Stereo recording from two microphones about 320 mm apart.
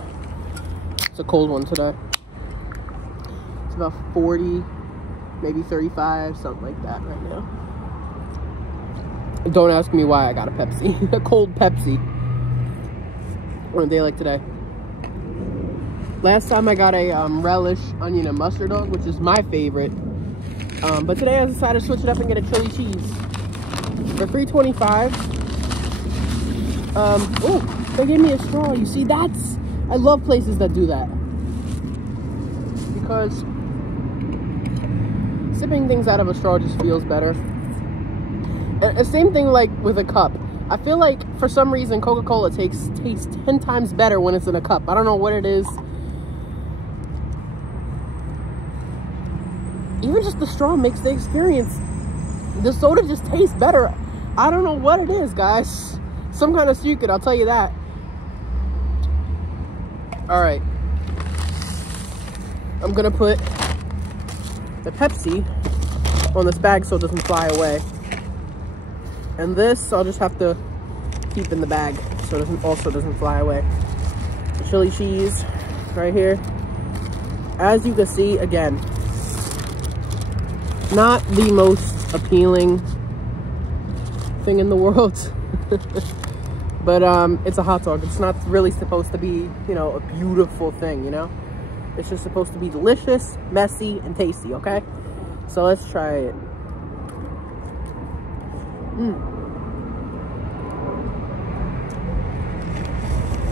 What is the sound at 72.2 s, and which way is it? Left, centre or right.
Speech, right.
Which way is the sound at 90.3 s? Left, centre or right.
Centre.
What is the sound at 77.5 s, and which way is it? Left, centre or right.
Speech, centre.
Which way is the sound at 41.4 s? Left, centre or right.
Centre.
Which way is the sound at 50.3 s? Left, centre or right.
Centre.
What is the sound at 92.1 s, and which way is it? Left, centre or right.
Speech, centre.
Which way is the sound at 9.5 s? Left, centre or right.
Centre.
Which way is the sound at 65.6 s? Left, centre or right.
Right.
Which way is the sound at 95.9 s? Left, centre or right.
Centre.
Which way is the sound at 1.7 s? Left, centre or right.
Centre.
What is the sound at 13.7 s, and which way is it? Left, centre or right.
Speech, centre.